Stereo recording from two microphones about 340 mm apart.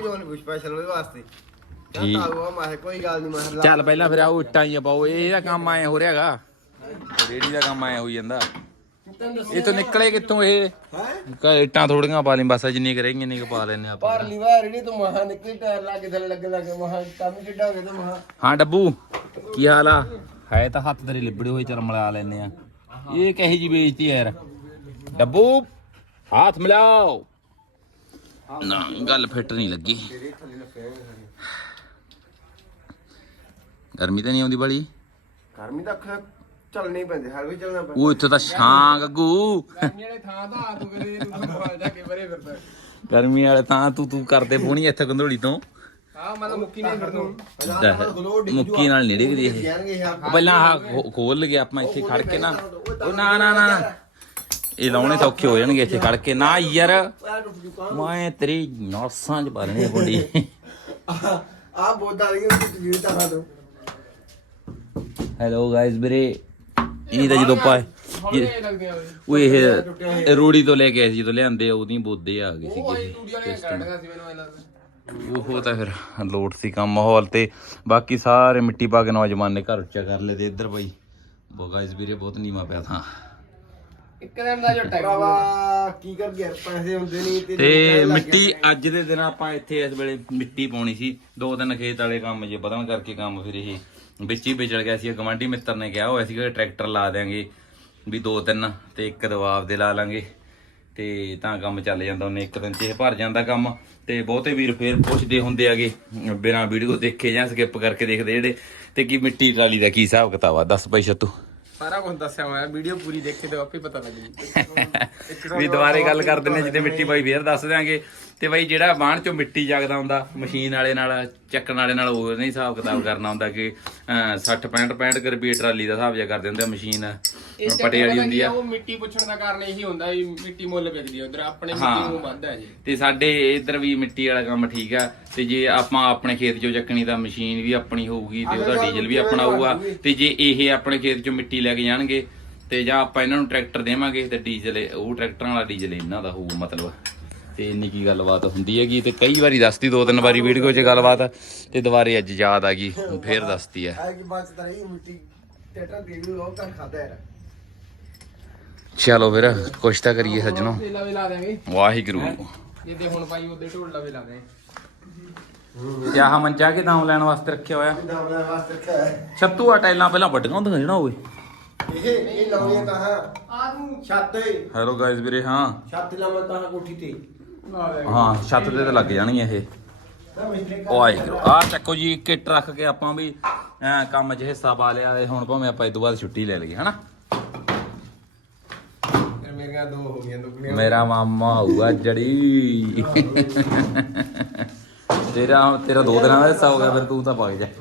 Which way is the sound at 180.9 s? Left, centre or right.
Centre.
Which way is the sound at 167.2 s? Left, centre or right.
Centre.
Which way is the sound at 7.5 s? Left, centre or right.
Centre.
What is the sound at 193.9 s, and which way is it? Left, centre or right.
Speech, centre.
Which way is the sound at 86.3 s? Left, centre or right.
Centre.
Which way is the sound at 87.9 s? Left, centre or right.
Centre.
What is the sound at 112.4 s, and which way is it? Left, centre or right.
Speech, centre.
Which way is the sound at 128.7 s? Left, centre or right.
Centre.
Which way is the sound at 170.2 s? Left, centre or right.
Centre.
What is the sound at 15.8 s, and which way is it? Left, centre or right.
Speech, centre.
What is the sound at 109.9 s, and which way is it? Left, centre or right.
Speech, right.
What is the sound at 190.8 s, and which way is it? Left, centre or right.
Speech, centre.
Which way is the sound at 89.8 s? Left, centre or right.
Centre.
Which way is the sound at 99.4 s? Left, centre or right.
Centre.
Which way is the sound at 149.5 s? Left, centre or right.
Centre.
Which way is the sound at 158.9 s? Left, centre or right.
Centre.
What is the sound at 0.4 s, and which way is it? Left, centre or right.
Speech, centre.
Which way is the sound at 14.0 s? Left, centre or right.
Right.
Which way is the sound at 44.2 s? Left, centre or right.
Centre.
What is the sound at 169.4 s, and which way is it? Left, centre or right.
Speech, centre.